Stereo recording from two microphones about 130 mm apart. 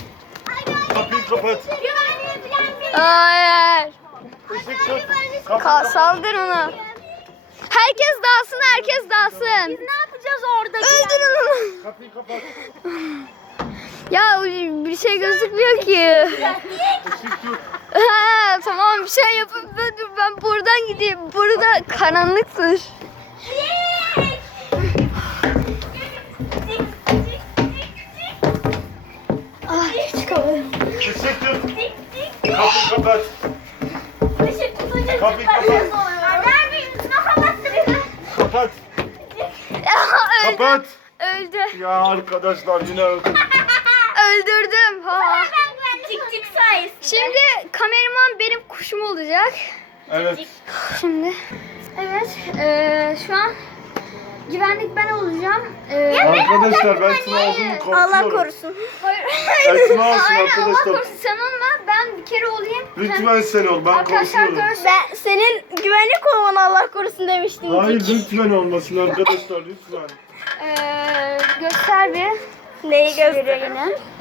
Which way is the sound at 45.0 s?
20° left (ahead or behind).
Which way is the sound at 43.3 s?
45° right (ahead or behind).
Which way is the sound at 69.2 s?
40° right (ahead or behind).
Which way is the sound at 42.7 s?
10° right (ahead or behind).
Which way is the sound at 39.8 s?
15° right (ahead or behind).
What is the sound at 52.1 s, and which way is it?
Child singing, 5° right (ahead or behind).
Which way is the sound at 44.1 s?
10° left (ahead or behind).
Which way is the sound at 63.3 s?
75° right (ahead or behind).